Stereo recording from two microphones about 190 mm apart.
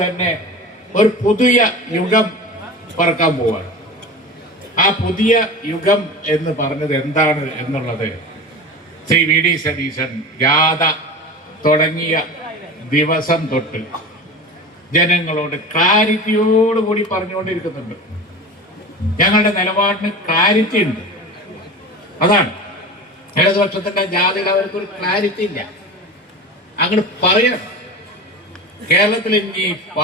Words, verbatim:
തന്നെ ഒരു പുതിയ യുഗം പറക്കാൻ പോവാണ്. ആ പുതിയ യുഗം എന്ന് പറഞ്ഞത് എന്താണ് എന്നുള്ളത് ശ്രീ വി ഡി സതീശൻ ജാഥ തുടങ്ങിയ ദിവസം തൊട്ട് ജനങ്ങളോട് ക്ലാരിറ്റിയോടുകൂടി പറഞ്ഞുകൊണ്ടിരിക്കുന്നുണ്ട്. ഞങ്ങളുടെ നിലപാടിന് ക്ലാരിറ്റി ഉണ്ട്. അതാണ് ഇടതുപക്ഷത്തിന്റെ ജാഥയിൽ അവർക്കൊരു ക്ലാരിറ്റി ഇല്ല. അങ്ങോട്ട് പറയണം. കേരളത്തിൽ ഇനി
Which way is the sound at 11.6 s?
45° left (ahead or behind).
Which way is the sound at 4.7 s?
45° left (ahead or behind).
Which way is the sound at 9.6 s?
15° left (ahead or behind).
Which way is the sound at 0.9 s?
40° left (ahead or behind).